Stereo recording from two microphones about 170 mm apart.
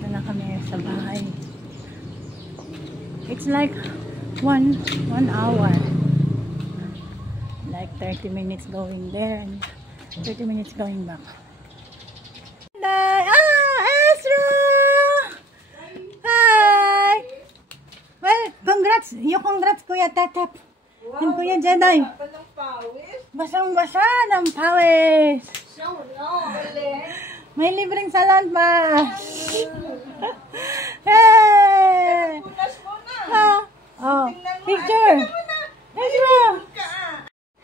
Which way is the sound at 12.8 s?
5° right (ahead or behind).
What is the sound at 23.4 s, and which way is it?
Speech, 15° right (ahead or behind).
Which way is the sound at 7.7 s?
15° right (ahead or behind).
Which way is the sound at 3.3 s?
10° right (ahead or behind).